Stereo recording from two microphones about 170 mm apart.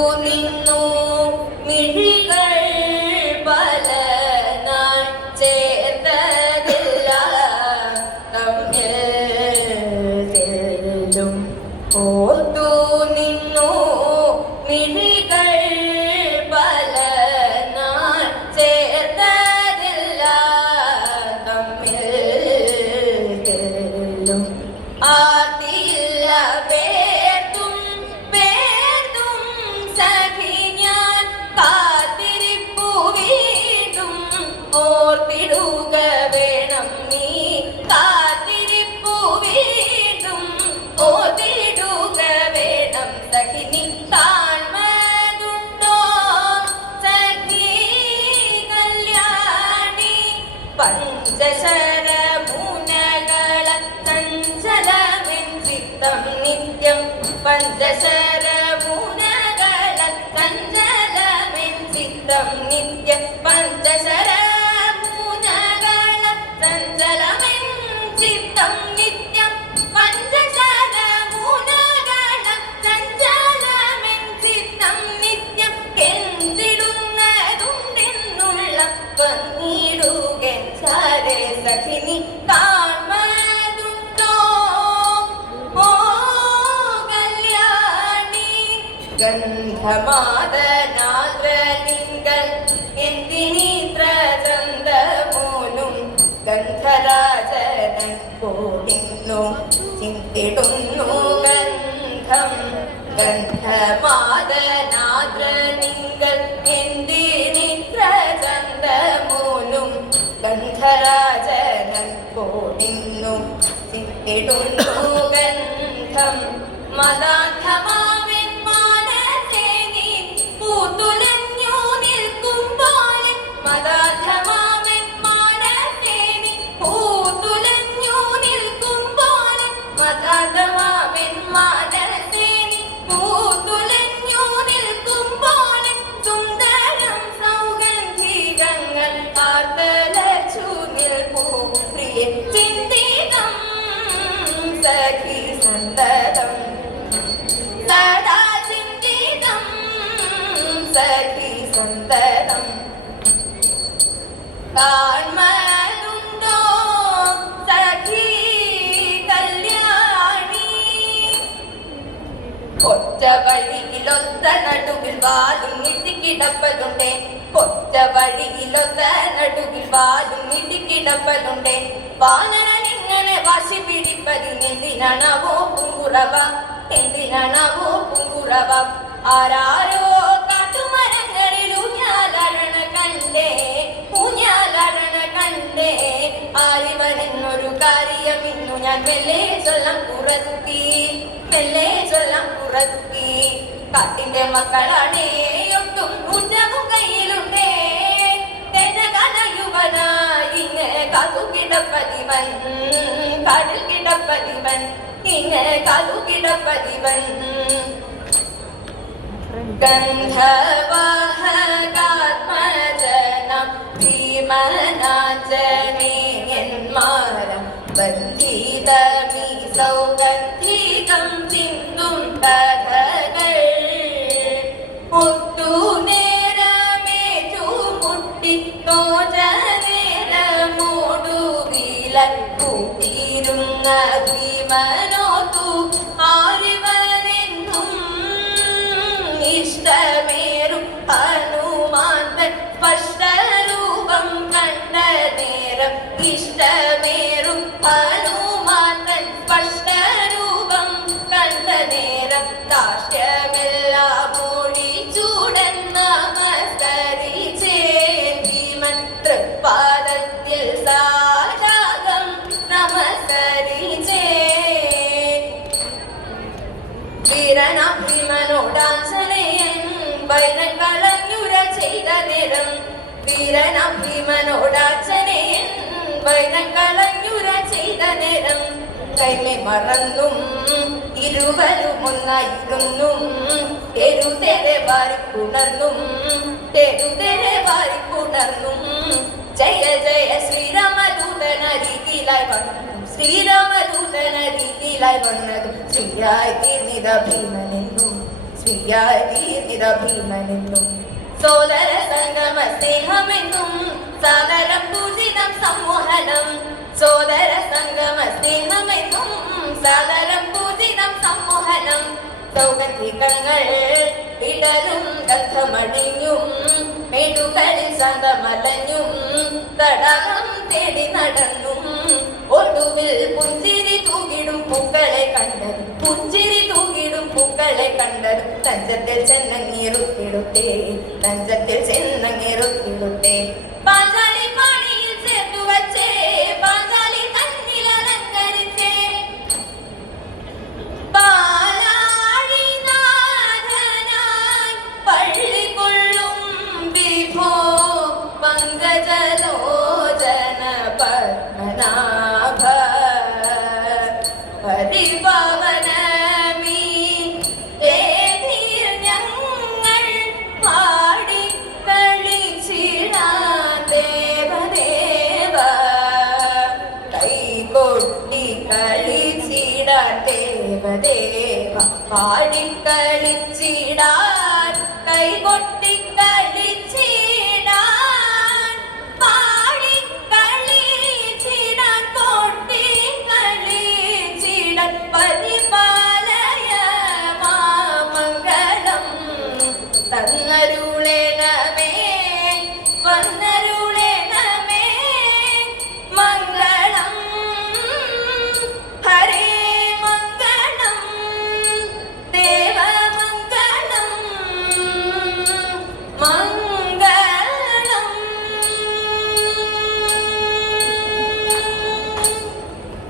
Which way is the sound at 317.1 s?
25° right (ahead or behind).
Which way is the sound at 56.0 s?
25° right (ahead or behind).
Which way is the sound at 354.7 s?
25° right (ahead or behind).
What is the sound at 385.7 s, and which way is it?
Music, 25° right (ahead or behind).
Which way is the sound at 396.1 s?
25° right (ahead or behind).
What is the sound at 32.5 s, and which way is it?
Music, 25° right (ahead or behind).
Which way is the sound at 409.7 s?
25° right (ahead or behind).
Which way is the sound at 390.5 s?
25° right (ahead or behind).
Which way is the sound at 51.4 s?
25° right (ahead or behind).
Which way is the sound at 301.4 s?
25° right (ahead or behind).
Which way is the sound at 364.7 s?
25° right (ahead or behind).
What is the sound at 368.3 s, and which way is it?
A woman's voice, 25° right (ahead or behind).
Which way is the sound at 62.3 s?
25° right (ahead or behind).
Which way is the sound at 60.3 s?
25° right (ahead or behind).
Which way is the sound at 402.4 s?
25° right (ahead or behind).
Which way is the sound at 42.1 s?
25° right (ahead or behind).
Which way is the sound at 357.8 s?
25° right (ahead or behind).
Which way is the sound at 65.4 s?
25° right (ahead or behind).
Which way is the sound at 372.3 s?
25° right (ahead or behind).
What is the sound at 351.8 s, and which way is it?
Music, 25° right (ahead or behind).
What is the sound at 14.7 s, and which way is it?
Music, 25° right (ahead or behind).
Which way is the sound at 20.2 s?
25° right (ahead or behind).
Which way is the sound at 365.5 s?
25° right (ahead or behind).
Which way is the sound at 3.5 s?
25° right (ahead or behind).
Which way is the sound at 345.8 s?
25° right (ahead or behind).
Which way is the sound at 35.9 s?
25° right (ahead or behind).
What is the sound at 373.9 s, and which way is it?
Music, 25° right (ahead or behind).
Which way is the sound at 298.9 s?
25° right (ahead or behind).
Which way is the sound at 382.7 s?
25° right (ahead or behind).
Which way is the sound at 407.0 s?
25° right (ahead or behind).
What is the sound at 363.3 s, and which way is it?
Music, 25° right (ahead or behind).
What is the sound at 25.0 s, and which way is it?
Music, 25° right (ahead or behind).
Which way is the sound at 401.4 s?
20° left (ahead or behind).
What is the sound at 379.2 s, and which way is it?
Music, 25° right (ahead or behind).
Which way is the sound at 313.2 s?
25° right (ahead or behind).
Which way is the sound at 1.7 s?
25° right (ahead or behind).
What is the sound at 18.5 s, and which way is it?
Female singing, 25° right (ahead or behind).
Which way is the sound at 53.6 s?
25° right (ahead or behind).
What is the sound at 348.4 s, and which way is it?
Mantra, 25° right (ahead or behind).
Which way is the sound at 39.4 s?
25° right (ahead or behind).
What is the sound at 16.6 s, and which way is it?
Carnatic music, 25° right (ahead or behind).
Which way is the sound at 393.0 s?
25° right (ahead or behind).